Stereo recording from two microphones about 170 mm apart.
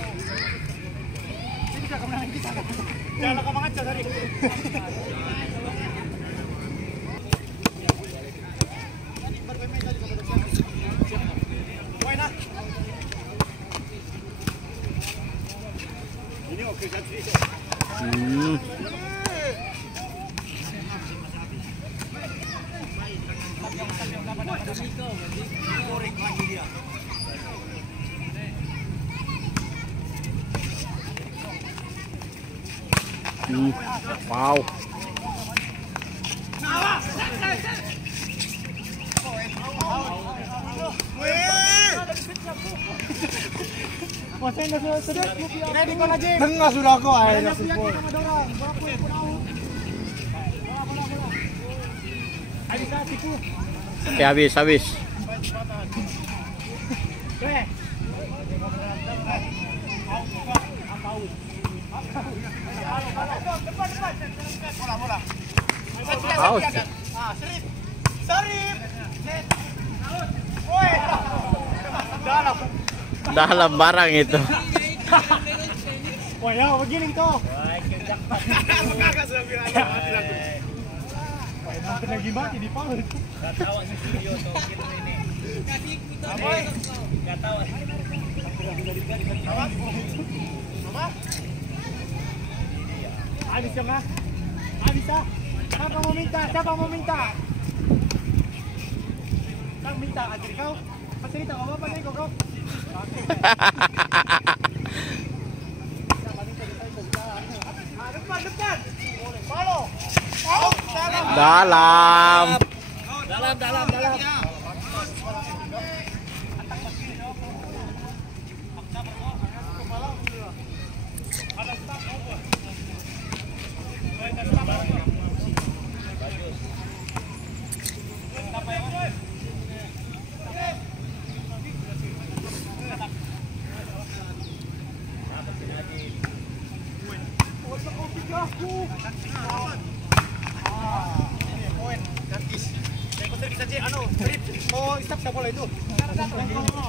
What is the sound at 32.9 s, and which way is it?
Whip, 10° right (ahead or behind).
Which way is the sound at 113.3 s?
90° right.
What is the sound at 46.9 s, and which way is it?
Speech, 35° left (ahead or behind).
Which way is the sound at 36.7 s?
5° left (ahead or behind).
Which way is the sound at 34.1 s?
5° right (ahead or behind).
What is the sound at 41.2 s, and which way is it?
Vehicle, 20° right (ahead or behind).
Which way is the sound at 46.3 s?
20° left (ahead or behind).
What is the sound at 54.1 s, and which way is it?
Speech, centre (ahead or behind).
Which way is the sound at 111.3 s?
15° right (ahead or behind).